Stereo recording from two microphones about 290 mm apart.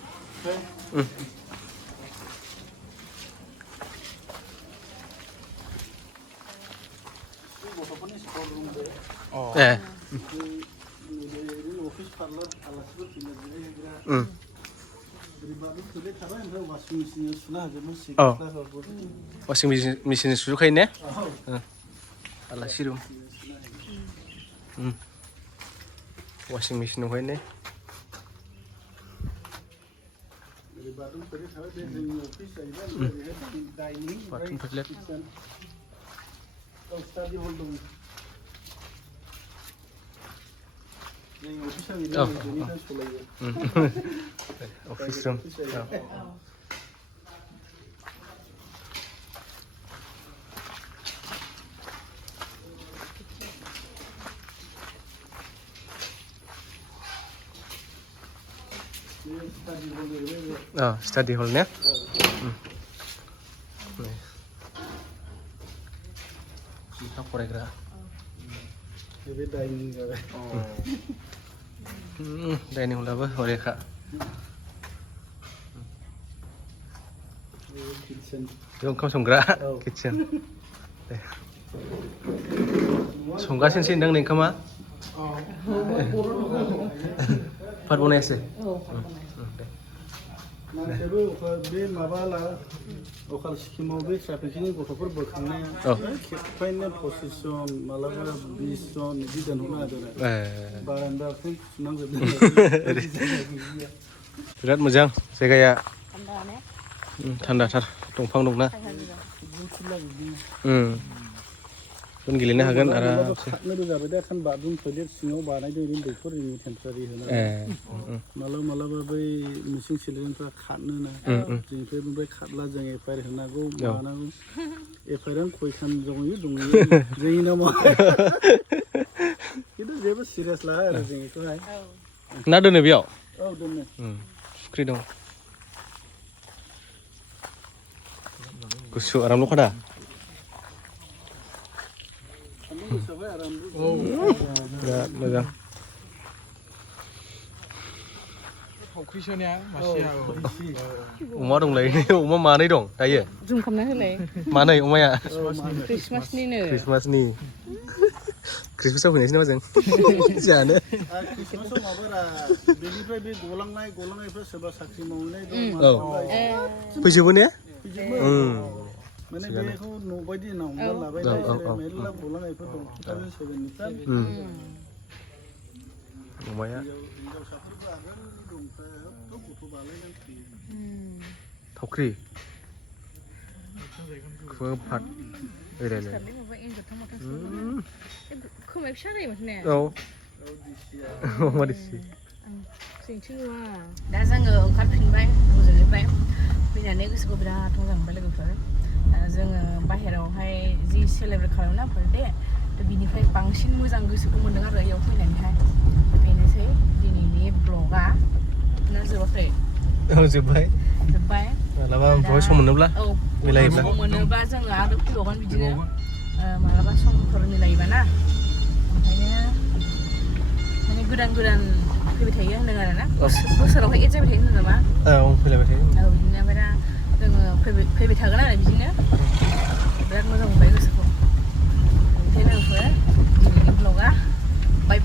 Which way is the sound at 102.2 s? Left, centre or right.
Centre.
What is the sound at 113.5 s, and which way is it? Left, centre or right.
Speech, centre.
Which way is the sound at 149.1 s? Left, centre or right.
Left.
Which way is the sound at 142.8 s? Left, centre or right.
Centre.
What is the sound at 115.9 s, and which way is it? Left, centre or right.
Speech, centre.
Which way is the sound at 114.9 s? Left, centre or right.
Right.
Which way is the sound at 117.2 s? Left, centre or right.
Centre.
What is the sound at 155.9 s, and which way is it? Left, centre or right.
Speech, right.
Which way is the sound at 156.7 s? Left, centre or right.
Centre.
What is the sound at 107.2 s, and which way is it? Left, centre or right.
Speech, centre.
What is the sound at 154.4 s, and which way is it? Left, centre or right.
Speech, centre.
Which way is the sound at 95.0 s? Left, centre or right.
Centre.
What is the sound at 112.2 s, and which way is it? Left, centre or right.
Speech, centre.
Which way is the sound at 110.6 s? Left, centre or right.
Centre.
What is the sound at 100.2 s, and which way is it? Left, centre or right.
Speech, centre.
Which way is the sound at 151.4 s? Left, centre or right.
Centre.